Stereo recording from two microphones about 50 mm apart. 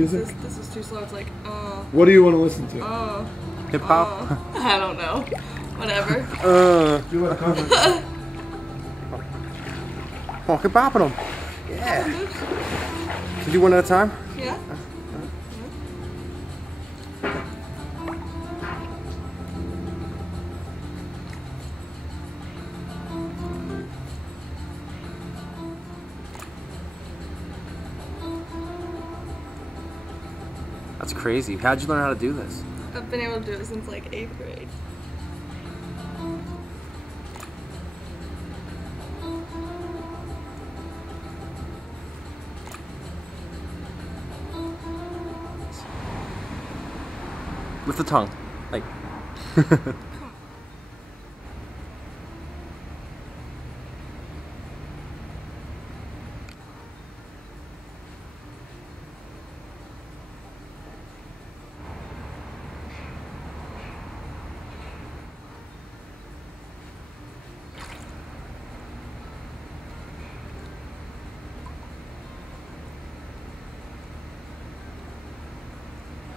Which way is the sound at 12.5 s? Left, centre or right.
Centre.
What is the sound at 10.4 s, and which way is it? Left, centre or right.
Speech, centre.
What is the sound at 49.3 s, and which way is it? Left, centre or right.
Speech, centre.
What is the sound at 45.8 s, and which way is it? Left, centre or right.
Vehicle, centre.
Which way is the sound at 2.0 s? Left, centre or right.
Left.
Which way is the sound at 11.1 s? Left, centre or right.
Centre.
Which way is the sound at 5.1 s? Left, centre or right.
Left.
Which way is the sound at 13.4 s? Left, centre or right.
Centre.